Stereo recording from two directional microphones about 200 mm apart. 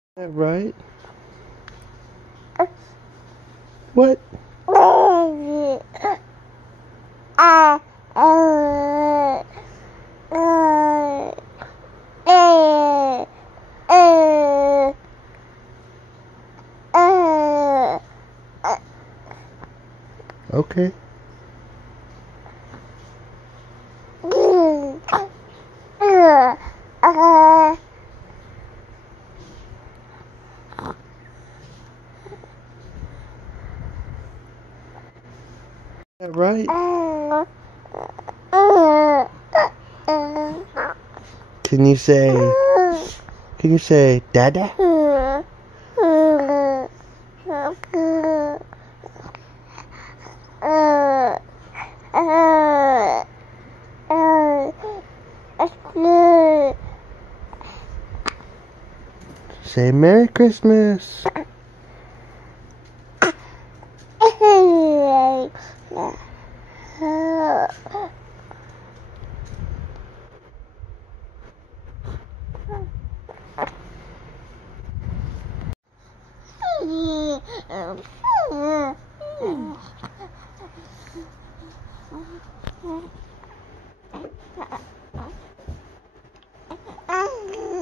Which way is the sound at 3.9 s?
30° right (ahead or behind).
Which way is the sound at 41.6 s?
20° right (ahead or behind).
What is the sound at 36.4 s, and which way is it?
Speech, 30° right (ahead or behind).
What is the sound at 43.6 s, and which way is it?
Speech, 20° right (ahead or behind).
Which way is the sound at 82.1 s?
15° right (ahead or behind).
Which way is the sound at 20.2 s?
10° right (ahead or behind).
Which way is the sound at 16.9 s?
10° right (ahead or behind).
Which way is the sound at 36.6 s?
10° right (ahead or behind).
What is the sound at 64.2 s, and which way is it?
Babbling, 10° right (ahead or behind).